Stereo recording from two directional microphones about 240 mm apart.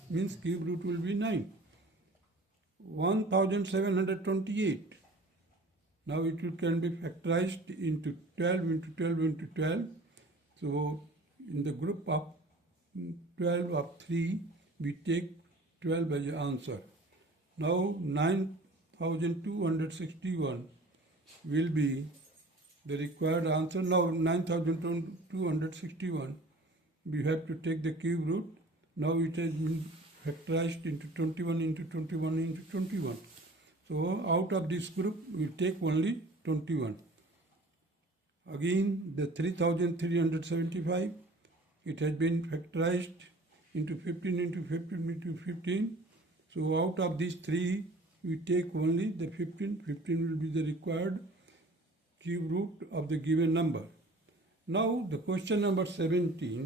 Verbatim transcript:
means cube root will be nine. one thousand seven hundred twenty-eight. Now it can be factorized into twelve into twelve into twelve. So in the group of twelve of three, we take twelve as the answer. Now nine thousand two hundred sixty-one will be the required answer. Now nine thousand two hundred sixty-one, we have to take the cube root. Now it has been factorized into twenty-one into twenty-one into twenty-one. So out of this group, we take only twenty-one. Again, the three thousand three hundred seventy-five, it has been factorized into fifteen into fifteen into fifteen. So out of these three, we take only the fifteen. fifteen will be the required cube root of the given number. Now the question number seventeen.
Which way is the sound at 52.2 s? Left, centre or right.
Right.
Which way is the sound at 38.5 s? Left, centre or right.
Right.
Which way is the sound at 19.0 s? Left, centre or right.
Right.